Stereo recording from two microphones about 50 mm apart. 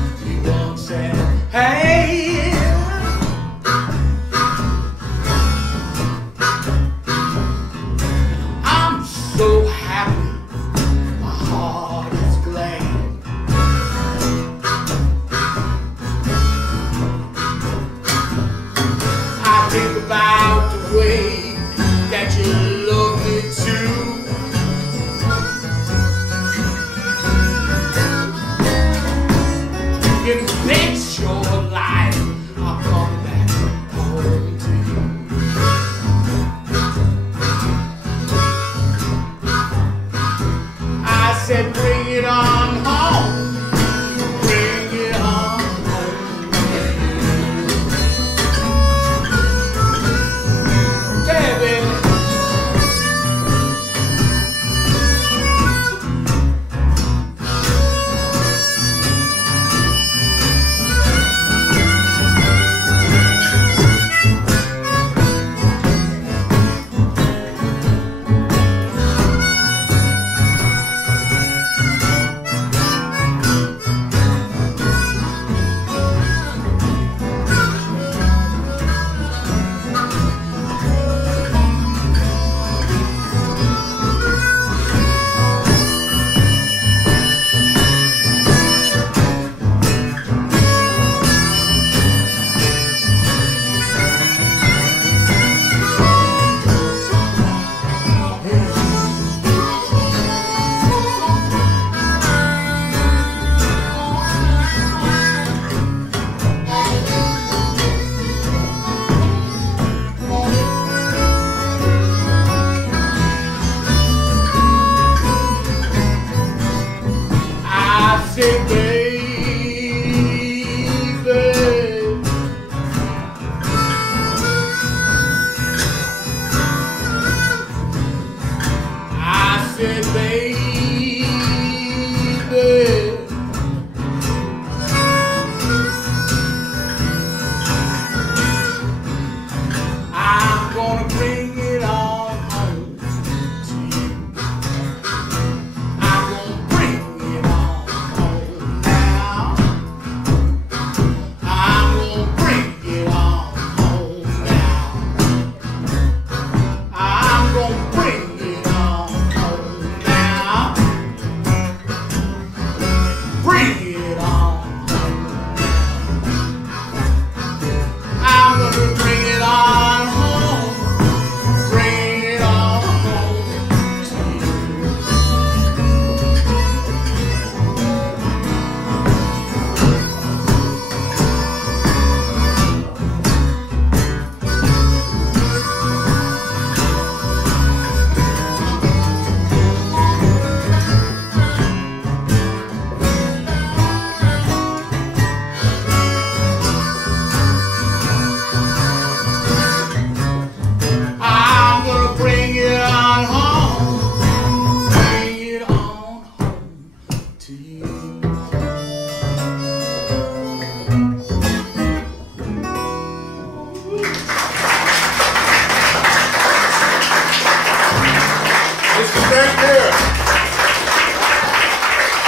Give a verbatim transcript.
He once said, hey, I'm so happy, my heart is glad. I think about the way that you love me too. It makes your life I'll come back home to you. I said bring it on home, bring it on home. Yeah, baby. Say, baby, I said, baby, I'm gonna bring it on home to you. I'm gonna bring it on. Mister Jack Bear.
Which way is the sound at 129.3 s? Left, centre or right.
Centre.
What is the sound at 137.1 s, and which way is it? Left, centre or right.
Music, left.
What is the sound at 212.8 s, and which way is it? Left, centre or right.
Music, right.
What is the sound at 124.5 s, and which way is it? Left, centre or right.
Harmonica, left.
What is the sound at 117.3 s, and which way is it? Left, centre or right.
Music, centre.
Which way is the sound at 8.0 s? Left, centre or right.
Centre.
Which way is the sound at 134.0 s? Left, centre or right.
Centre.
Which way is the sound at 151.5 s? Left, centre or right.
Centre.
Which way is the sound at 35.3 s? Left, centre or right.
Left.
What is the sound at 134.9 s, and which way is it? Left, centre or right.
Harmonica, left.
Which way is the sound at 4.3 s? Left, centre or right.
Left.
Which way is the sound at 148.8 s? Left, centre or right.
Centre.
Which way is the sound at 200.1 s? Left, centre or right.
Centre.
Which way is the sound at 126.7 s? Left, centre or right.
Left.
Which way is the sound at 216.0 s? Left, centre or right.
Centre.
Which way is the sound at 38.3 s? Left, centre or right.
Left.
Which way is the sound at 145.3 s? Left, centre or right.
Centre.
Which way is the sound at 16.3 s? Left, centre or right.
Left.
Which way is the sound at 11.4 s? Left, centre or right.
Centre.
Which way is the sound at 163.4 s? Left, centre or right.
Centre.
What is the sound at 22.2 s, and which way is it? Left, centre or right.
Music, centre.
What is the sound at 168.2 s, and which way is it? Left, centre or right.
Music, centre.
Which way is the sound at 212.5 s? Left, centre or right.
Centre.